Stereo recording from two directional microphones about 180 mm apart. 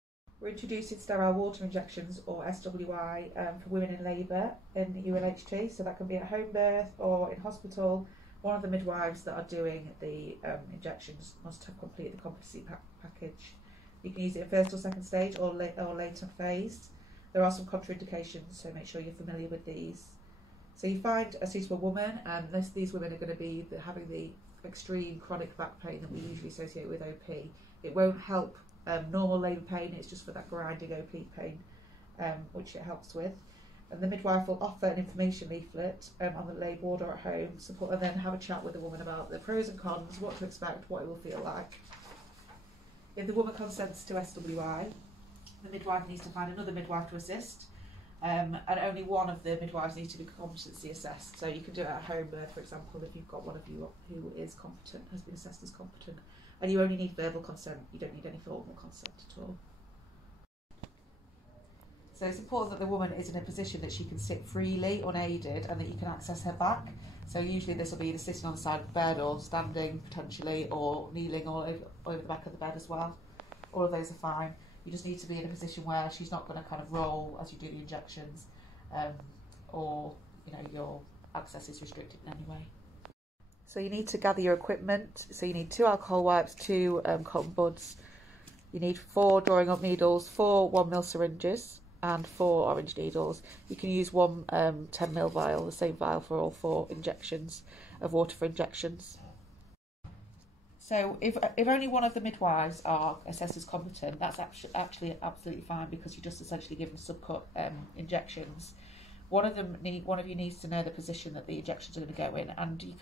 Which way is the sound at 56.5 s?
20° right (ahead or behind).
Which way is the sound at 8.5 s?
15° right (ahead or behind).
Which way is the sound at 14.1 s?
15° right (ahead or behind).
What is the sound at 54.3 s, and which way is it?
Speech, 25° right (ahead or behind).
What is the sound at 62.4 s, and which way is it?
A woman's voice, 20° left (ahead or behind).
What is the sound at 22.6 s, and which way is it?
Speech, 15° right (ahead or behind).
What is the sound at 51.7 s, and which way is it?
Speech, 20° right (ahead or behind).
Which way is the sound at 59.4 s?
20° right (ahead or behind).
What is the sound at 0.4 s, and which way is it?
Speech, 15° right (ahead or behind).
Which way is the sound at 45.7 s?
35° right (ahead or behind).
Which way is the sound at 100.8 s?
40° left (ahead or behind).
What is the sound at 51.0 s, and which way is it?
Speech, 30° right (ahead or behind).